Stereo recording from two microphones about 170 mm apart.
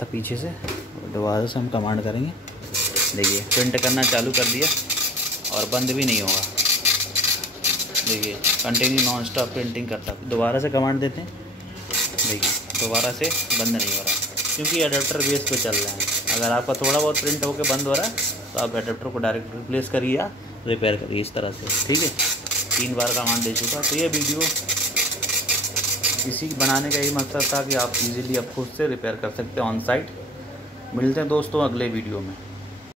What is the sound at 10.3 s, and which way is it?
Speech, 10° left (ahead or behind).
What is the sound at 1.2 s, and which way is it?
Speech, 25° left (ahead or behind).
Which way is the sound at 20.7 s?
35° left (ahead or behind).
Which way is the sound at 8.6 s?
10° right (ahead or behind).